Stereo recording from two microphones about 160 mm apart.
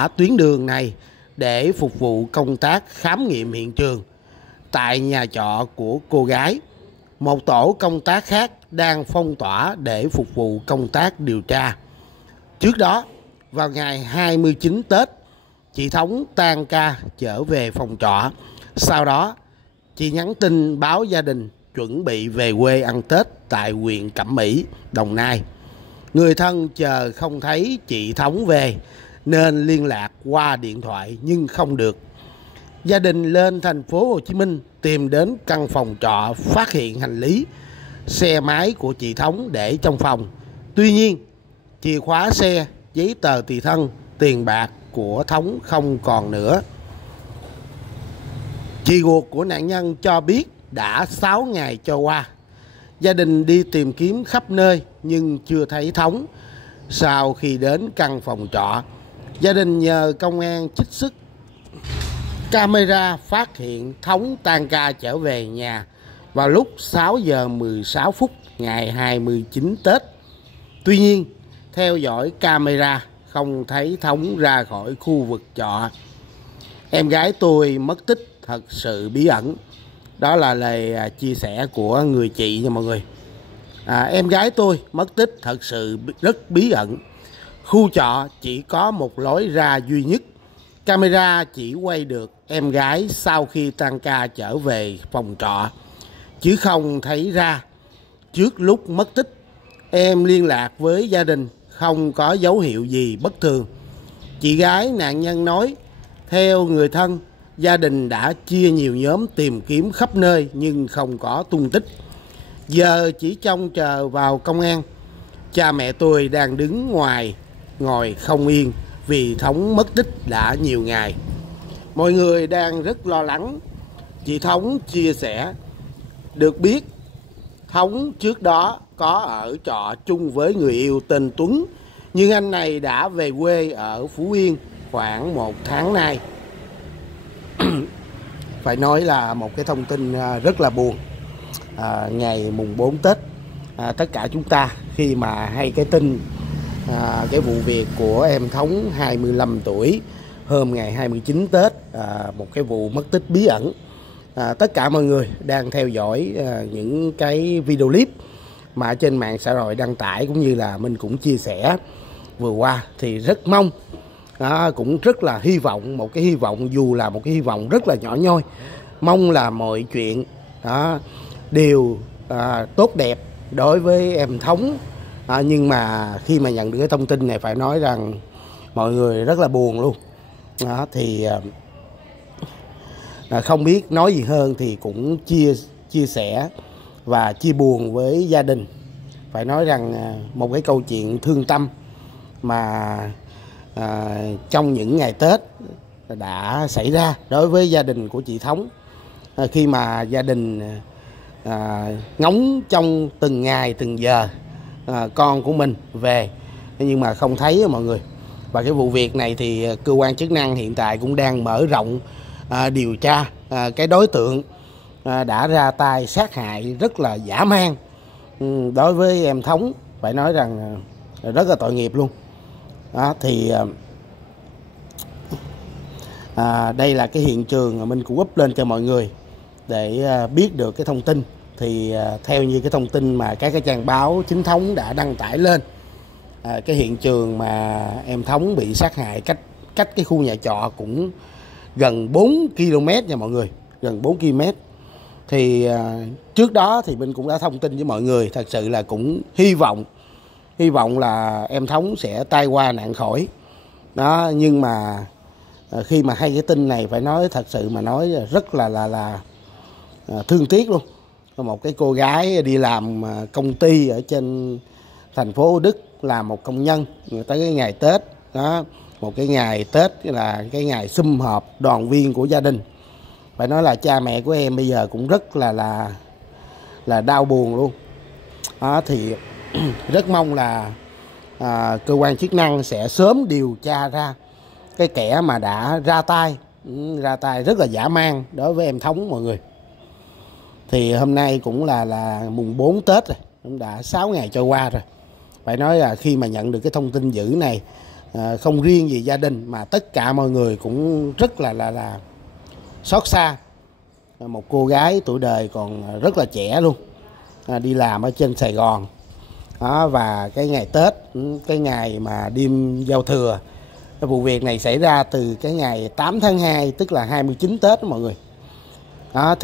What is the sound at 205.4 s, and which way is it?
A man's voice, 10° left (ahead or behind).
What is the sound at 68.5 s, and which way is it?
Speech, 30° left (ahead or behind).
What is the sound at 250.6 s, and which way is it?
A man's voice, 15° left (ahead or behind).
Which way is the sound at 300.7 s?
15° left (ahead or behind).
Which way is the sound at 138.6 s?
35° left (ahead or behind).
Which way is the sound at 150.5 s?
15° left (ahead or behind).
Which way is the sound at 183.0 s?
15° left (ahead or behind).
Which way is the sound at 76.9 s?
30° left (ahead or behind).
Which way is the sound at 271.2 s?
20° left (ahead or behind).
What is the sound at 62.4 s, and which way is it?
Speech, 30° left (ahead or behind).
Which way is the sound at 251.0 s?
10° left (ahead or behind).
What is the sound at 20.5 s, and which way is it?
A man's voice, 20° left (ahead or behind).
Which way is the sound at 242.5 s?
5° left (ahead or behind).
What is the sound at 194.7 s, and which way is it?
Speech, 15° left (ahead or behind).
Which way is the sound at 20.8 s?
40° left (ahead or behind).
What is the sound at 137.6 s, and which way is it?
Throat clearing, 10° left (ahead or behind).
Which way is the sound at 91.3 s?
30° left (ahead or behind).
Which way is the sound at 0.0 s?
40° left (ahead or behind).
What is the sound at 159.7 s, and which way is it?
Speech, 15° left (ahead or behind).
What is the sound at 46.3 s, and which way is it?
Speech, 45° left (ahead or behind).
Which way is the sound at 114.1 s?
30° left (ahead or behind).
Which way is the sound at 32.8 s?
40° left (ahead or behind).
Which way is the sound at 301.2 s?
30° left (ahead or behind).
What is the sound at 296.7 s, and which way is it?
A man's voice, 25° left (ahead or behind).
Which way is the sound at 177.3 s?
5° left (ahead or behind).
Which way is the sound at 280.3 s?
35° left (ahead or behind).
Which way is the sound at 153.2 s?
25° left (ahead or behind).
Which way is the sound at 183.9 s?
10° left (ahead or behind).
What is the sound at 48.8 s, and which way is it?
A man's voice, 40° left (ahead or behind).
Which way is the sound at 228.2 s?
20° left (ahead or behind).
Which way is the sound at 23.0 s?
40° left (ahead or behind).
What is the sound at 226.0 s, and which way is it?
Speech, 20° left (ahead or behind).